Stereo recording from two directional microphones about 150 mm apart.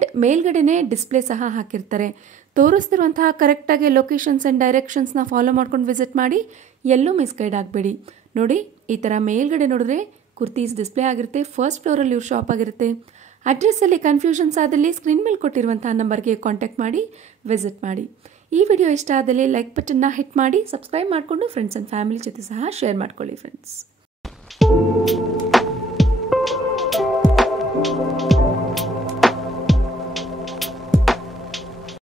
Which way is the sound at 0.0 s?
50° right (ahead or behind).